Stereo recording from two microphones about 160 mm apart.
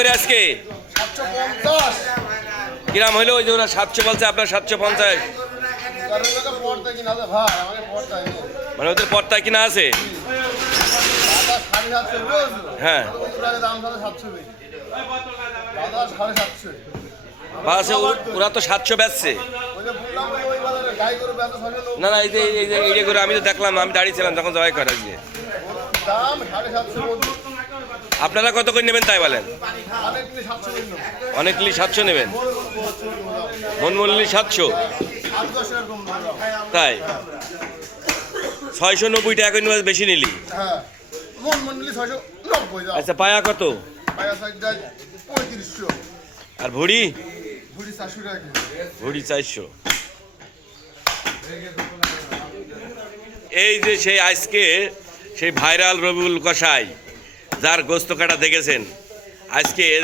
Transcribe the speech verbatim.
আজকে কিরাম হইলো ওই যে ওরা সাতশো বলছে আপনার সাতশো পঞ্চাশ মানে ওদের পর্তায় কিনা আছে হ্যাঁ ওরা তো সাতশো বেচছে না না এই যে এই করে আমি তো দেখলাম আমি দাঁড়িয়েছিলাম তখন জবাই করা আজকে আপনারা কত করে নেবেন তাই বলেন অনেক নিলে সাতশো নেবেন মন মূল্য সাতশো তাই ছয়শো নব্বই টাকা করে বেশি নিলি আচ্ছা পায়া কত আর ভুড়ি ভুড়ি চারশো এই যে সেই আজকে সেই ভাইরাল রবিউল কসাই যার গোস্ত কাটা দেখেছেন আজকে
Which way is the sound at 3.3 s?
25° left (ahead or behind).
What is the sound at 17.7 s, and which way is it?
Speech, 15° left (ahead or behind).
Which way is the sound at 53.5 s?
5° left (ahead or behind).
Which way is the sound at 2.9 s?
10° left (ahead or behind).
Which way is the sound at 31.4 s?
15° left (ahead or behind).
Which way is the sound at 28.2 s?
10° left (ahead or behind).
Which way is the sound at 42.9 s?
5° left (ahead or behind).